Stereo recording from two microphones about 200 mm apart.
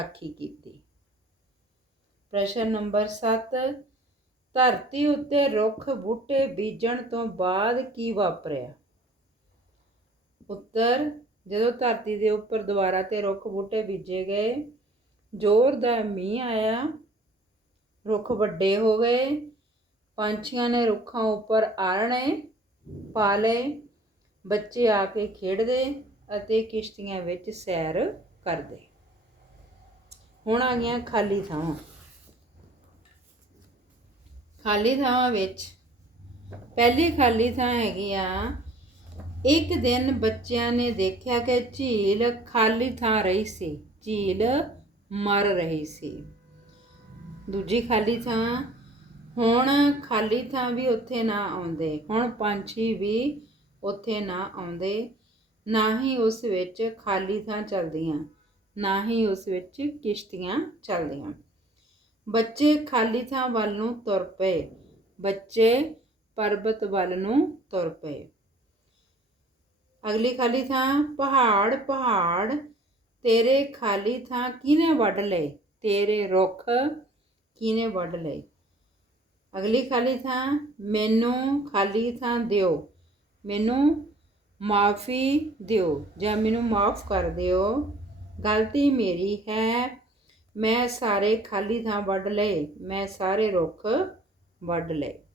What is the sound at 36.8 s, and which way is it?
A woman's voice, 35° right (ahead or behind).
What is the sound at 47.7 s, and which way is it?
A woman's voice, 35° right (ahead or behind).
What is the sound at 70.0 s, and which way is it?
A woman's voice, 30° right (ahead or behind).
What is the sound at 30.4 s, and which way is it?
A woman's voice, 25° right (ahead or behind).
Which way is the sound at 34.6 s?
35° right (ahead or behind).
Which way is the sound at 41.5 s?
35° right (ahead or behind).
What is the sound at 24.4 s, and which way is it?
A woman's voice, 15° right (ahead or behind).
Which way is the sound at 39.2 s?
5° right (ahead or behind).